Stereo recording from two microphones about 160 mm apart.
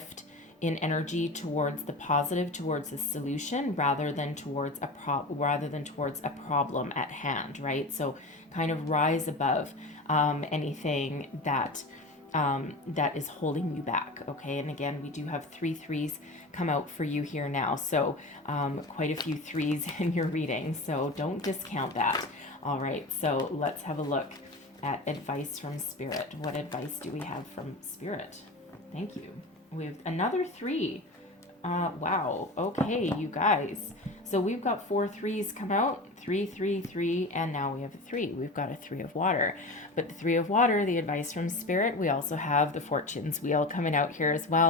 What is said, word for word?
in energy towards the positive, towards the solution, rather than towards a pro- rather than towards a problem at hand, right? So kind of rise above um, anything that um, that is holding you back, okay? And again, we do have three threes come out for you here now, so um, quite a few threes in your reading, so don't discount that. All right, so let's have a look at advice from Spirit. What advice do we have from Spirit? Thank you. We have another three. Uh, wow. Okay, you guys. So we've got four threes come out. Three, three, three, and now we have a three. We've got a three of water. But the three of water, the advice from Spirit, we also have the Fortune's Wheel coming out here as well.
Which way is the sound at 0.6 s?
50° left (ahead or behind).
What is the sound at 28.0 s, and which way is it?
A woman's voice, 45° left (ahead or behind).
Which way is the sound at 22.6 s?
50° left (ahead or behind).